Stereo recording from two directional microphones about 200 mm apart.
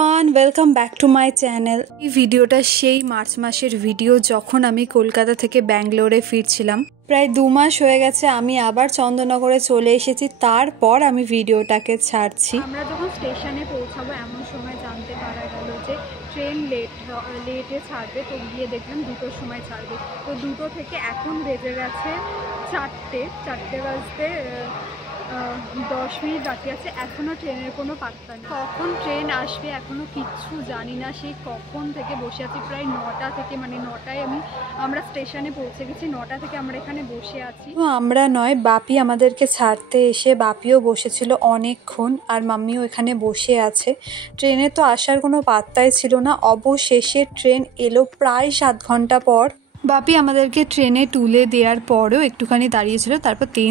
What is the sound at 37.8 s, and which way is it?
A woman's voice, 25° right (ahead or behind).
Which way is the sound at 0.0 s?
35° right (ahead or behind).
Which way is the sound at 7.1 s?
30° right (ahead or behind).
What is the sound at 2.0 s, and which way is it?
Speech, 55° right (ahead or behind).